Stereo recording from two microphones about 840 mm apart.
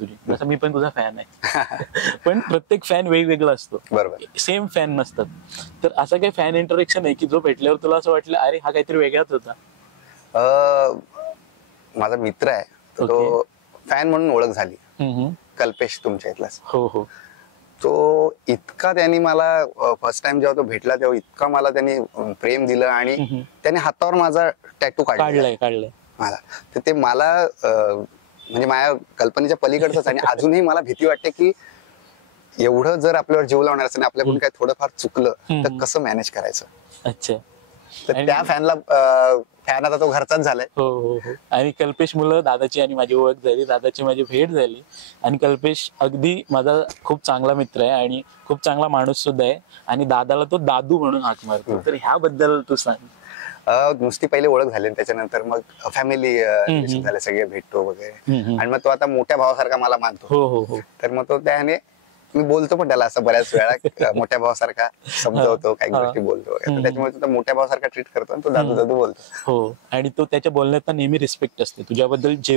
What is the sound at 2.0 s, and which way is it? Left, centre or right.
Speech, right.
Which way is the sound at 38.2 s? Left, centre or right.
Left.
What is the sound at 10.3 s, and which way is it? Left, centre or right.
Speech, left.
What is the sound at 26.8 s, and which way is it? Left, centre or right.
Speech, left.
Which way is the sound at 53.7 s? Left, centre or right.
Left.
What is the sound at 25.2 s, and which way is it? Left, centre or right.
Speech, right.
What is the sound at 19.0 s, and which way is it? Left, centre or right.
A man's voice, left.